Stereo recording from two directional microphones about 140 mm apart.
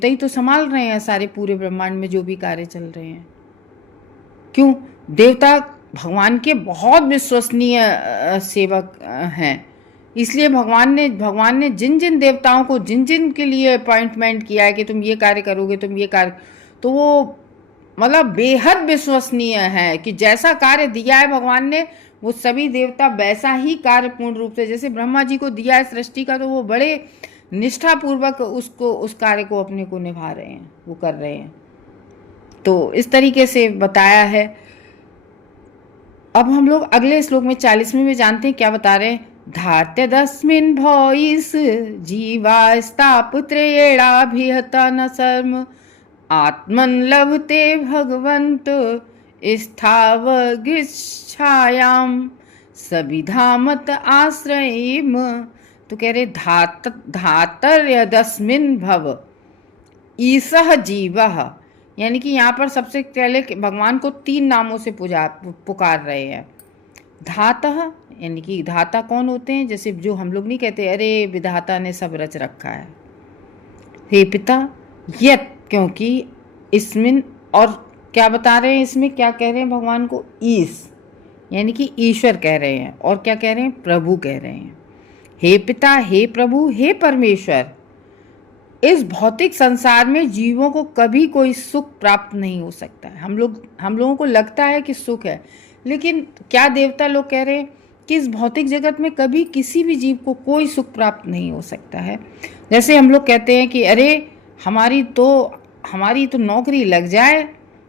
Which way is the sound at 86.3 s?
50° left (ahead or behind).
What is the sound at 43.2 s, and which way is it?
A woman's voice, 50° left (ahead or behind).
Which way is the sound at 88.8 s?
50° left (ahead or behind).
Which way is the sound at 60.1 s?
50° left (ahead or behind).